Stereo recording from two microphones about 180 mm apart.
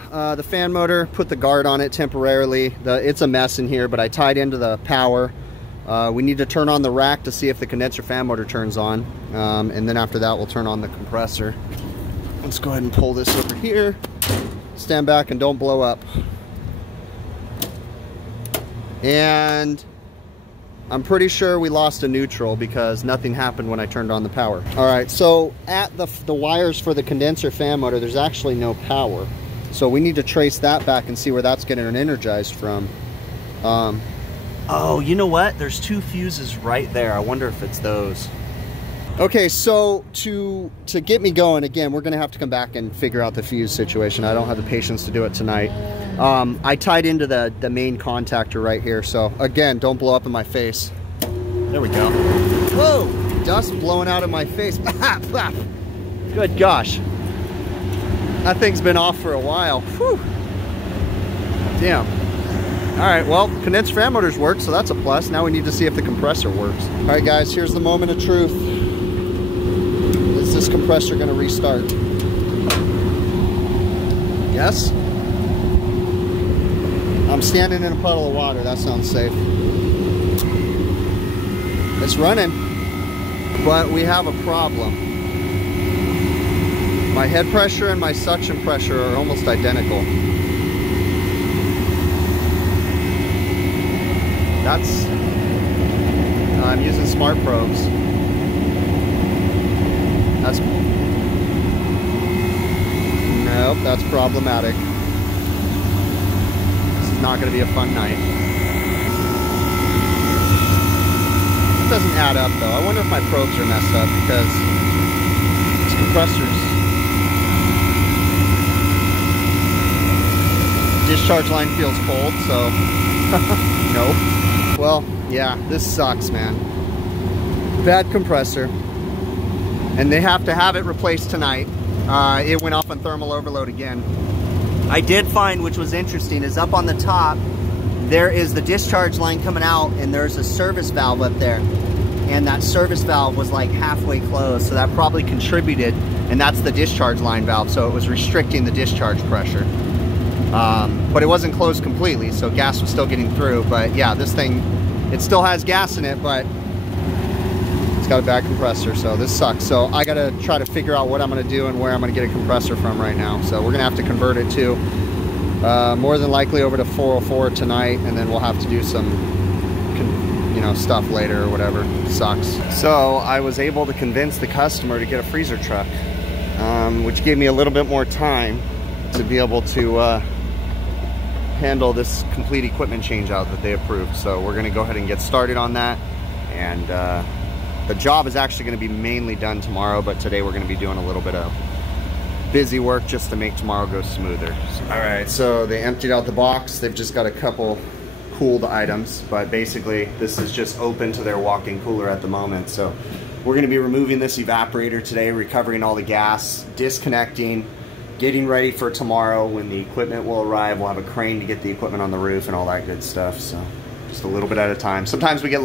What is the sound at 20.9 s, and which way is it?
Speech, 20° left (ahead or behind).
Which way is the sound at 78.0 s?
15° left (ahead or behind).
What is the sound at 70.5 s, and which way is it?
Speech, 30° left (ahead or behind).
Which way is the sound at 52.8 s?
35° left (ahead or behind).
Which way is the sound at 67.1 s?
25° left (ahead or behind).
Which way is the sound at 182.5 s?
5° left (ahead or behind).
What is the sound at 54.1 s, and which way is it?
Speech, 10° left (ahead or behind).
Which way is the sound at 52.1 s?
10° left (ahead or behind).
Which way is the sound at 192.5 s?
15° left (ahead or behind).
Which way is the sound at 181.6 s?
5° right (ahead or behind).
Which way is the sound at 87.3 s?
20° left (ahead or behind).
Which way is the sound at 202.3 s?
35° left (ahead or behind).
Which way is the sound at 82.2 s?
20° left (ahead or behind).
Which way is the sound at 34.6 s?
5° left (ahead or behind).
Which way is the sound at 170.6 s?
5° left (ahead or behind).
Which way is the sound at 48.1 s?
10° left (ahead or behind).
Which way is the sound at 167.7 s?
5° left (ahead or behind).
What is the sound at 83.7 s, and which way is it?
Speech, 20° left (ahead or behind).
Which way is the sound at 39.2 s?
20° left (ahead or behind).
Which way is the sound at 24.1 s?
20° left (ahead or behind).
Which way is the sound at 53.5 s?
20° left (ahead or behind).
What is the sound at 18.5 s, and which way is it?
Vehicle, 45° left (ahead or behind).